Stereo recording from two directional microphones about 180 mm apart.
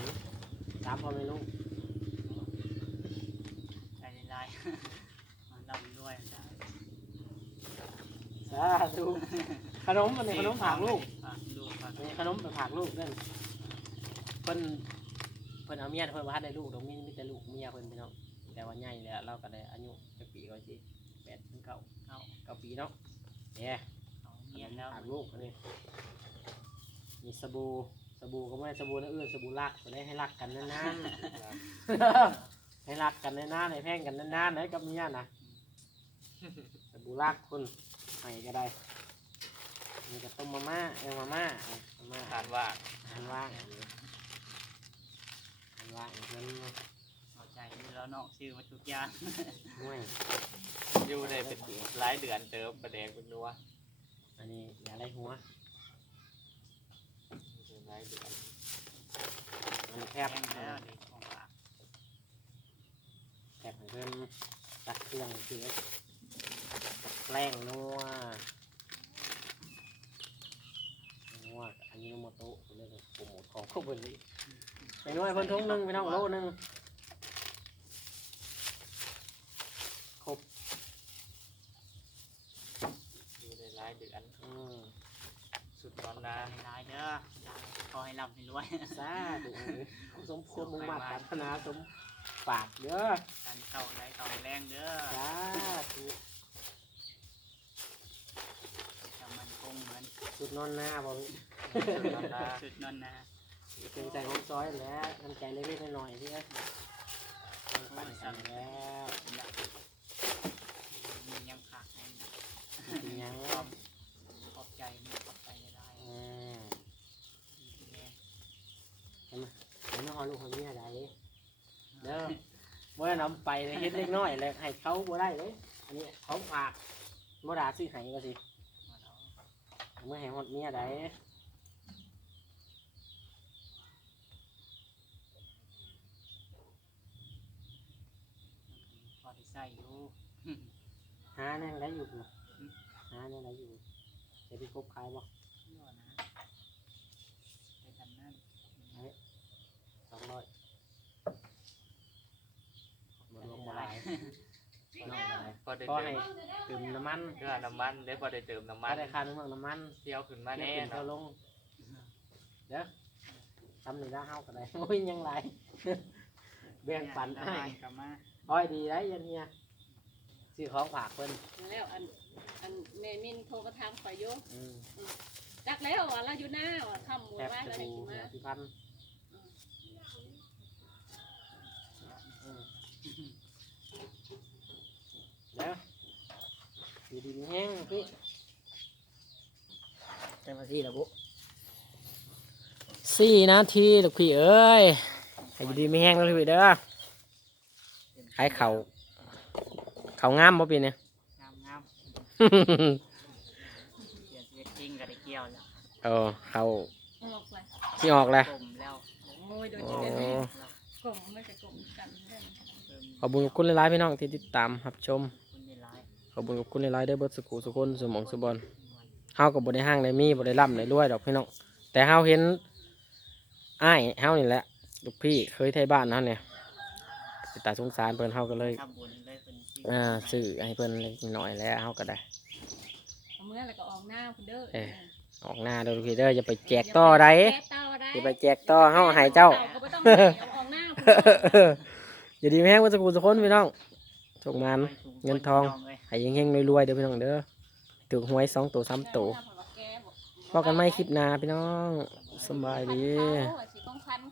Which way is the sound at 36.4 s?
10° right (ahead or behind).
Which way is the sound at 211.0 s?
55° right (ahead or behind).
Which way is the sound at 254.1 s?
20° right (ahead or behind).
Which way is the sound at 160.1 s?
10° right (ahead or behind).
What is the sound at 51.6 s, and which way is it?
Speech, 5° left (ahead or behind).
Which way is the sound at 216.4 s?
5° right (ahead or behind).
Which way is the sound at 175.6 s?
55° right (ahead or behind).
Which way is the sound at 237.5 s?
60° right (ahead or behind).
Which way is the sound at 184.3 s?
40° left (ahead or behind).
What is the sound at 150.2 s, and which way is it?
Speech, 5° left (ahead or behind).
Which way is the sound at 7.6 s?
10° left (ahead or behind).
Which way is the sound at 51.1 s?
10° right (ahead or behind).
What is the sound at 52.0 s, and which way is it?
Speech, 10° right (ahead or behind).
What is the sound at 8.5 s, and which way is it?
Speech, 10° left (ahead or behind).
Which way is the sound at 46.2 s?
5° left (ahead or behind).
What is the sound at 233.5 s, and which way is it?
Speech, 60° right (ahead or behind).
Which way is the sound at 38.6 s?
5° left (ahead or behind).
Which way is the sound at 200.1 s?
10° left (ahead or behind).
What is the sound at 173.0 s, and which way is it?
Speech, 50° right (ahead or behind).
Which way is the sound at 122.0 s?
Centre (ahead or behind).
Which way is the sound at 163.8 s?
5° left (ahead or behind).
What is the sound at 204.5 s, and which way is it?
Bird, 5° left (ahead or behind).